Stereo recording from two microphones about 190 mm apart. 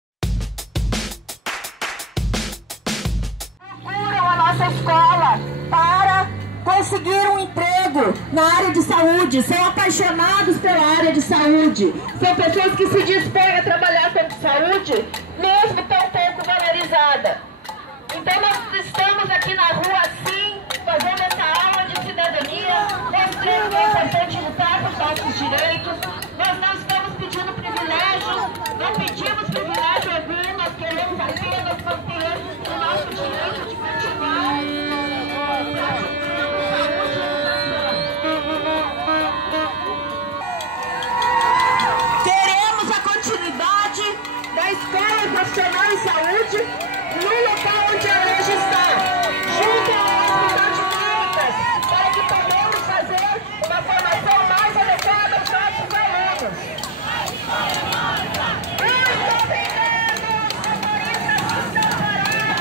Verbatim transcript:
Procuram a nossa escola para conseguir um emprego na área de saúde, são apaixonados pela área de saúde, são pessoas que se dispõem a trabalhar com saúde, mesmo tão pouco valorizada. Então nós estamos aqui na rua, sim, fazendo essa aula de cidadania, mostrando que é importante lutar por nossos direitos. Nós não estamos pedindo privilégios, não pedimos privilégio algum, nós queremos apenas manter o nosso direito de continuar praticando saúde e queremos a continuidade da Escola Profissional em Saúde no local onde ela hoje está, junto ao Hospital de Clínicas, para que possamos fazer uma formação mais adequada aos nossos alunos. Muito obrigado!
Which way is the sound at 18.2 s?
45° right (ahead or behind).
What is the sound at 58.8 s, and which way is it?
Run, 50° right (ahead or behind).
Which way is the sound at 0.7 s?
Centre (ahead or behind).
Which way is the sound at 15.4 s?
50° right (ahead or behind).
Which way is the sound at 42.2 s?
35° right (ahead or behind).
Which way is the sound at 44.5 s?
50° right (ahead or behind).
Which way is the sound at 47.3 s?
60° right (ahead or behind).